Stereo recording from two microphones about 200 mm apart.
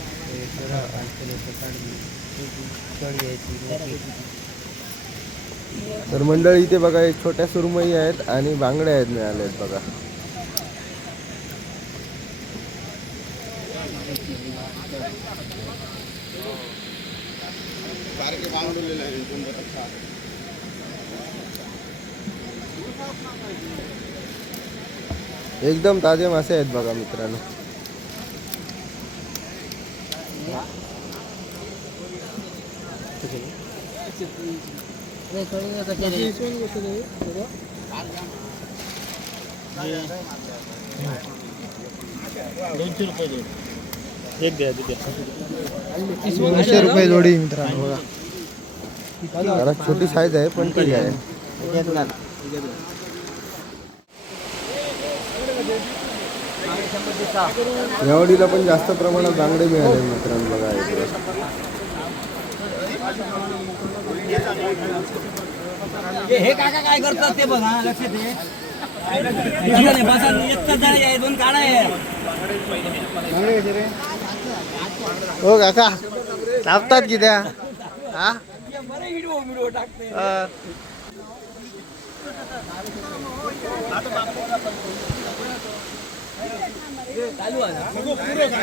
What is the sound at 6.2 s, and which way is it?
Speech, 10° right (ahead or behind).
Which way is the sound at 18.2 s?
55° left (ahead or behind).